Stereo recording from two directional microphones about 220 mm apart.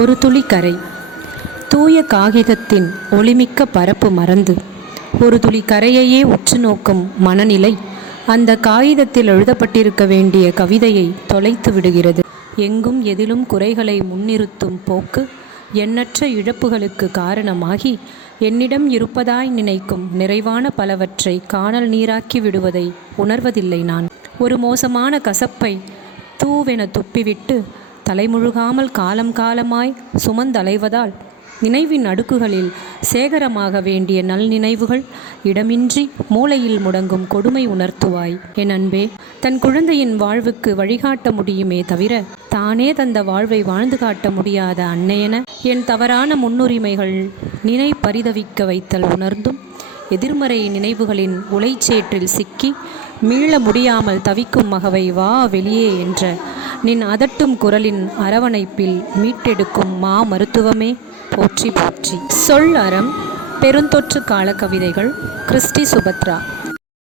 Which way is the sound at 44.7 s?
50° right (ahead or behind).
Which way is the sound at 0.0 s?
50° right (ahead or behind).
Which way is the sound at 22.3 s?
50° right (ahead or behind).